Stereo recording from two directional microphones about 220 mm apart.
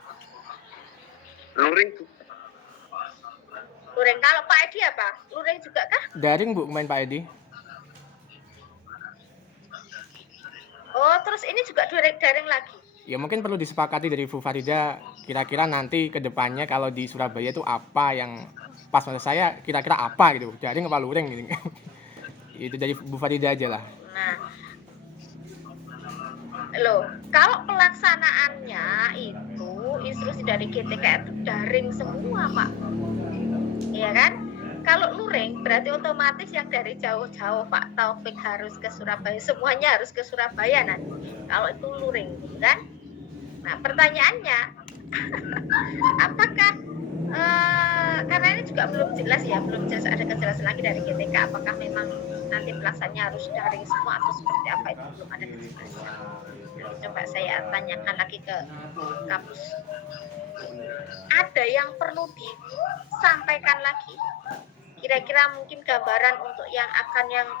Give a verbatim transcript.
Luring. Luring. Kalau Pak Edi apa? Luring juga kah? Daring Bu, main Pak Edi. Oh, terus ini juga daring, daring lagi? Ya mungkin perlu disepakati dari Bu Farida, kira-kira nanti ke depannya kalau di Surabaya itu apa yang pas masa saya, kira-kira apa gitu, daring apa luring gitu. Itu dari Bu Farida aja lah. Nah, loh, kalau pelaksanaannya itu instruksi dari G T K itu daring semua Pak, iya kan? Kalau luring berarti otomatis yang dari jauh-jauh Pak Taufik harus ke Surabaya, semuanya harus ke Surabaya nanti. Kalau itu luring, kan? Nah pertanyaannya, apakah uh, karena ini juga belum jelas ya, belum jelas ada kejelasan lagi dari G T K, apakah memang nanti pelaksanaannya harus daring semua atau seperti apa, itu belum ada kejelasan. Coba saya tanyakan lagi ke kampus. Ada yang perlu disampaikan lagi? Kira-kira mungkin gambaran untuk yang akan yang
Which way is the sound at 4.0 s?
40° left (ahead or behind).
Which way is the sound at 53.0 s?
45° left (ahead or behind).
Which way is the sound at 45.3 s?
45° left (ahead or behind).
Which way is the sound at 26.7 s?
40° left (ahead or behind).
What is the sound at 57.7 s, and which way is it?
Speech, 40° left (ahead or behind).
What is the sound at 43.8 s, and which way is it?
A woman's voice, 40° left (ahead or behind).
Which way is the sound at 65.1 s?
40° left (ahead or behind).